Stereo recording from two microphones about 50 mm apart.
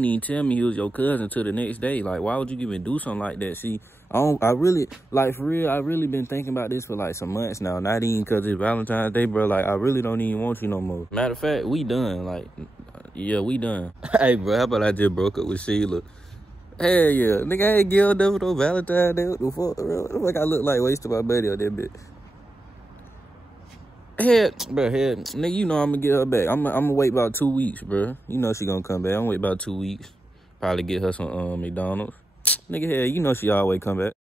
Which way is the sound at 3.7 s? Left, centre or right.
Left.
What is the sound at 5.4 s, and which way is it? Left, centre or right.
A man's voice, left.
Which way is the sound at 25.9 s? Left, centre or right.
Left.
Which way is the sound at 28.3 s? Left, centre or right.
Left.